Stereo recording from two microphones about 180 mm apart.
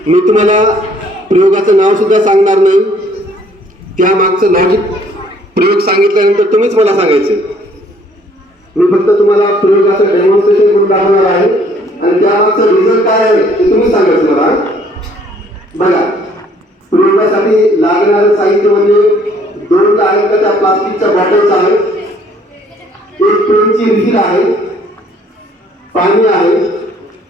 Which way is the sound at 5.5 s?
60° right (ahead or behind).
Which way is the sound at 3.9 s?
50° right (ahead or behind).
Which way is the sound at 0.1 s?
40° right (ahead or behind).